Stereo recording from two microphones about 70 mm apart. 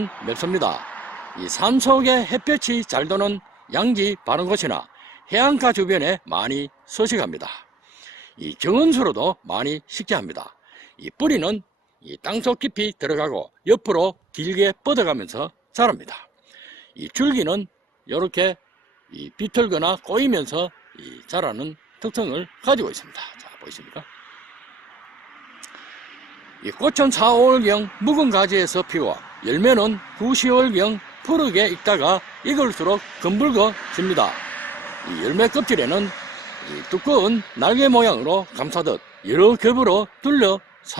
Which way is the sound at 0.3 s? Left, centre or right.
Right.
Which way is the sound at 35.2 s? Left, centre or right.
Right.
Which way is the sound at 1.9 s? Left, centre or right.
Right.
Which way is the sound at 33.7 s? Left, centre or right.
Centre.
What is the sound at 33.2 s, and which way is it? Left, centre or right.
Speech, right.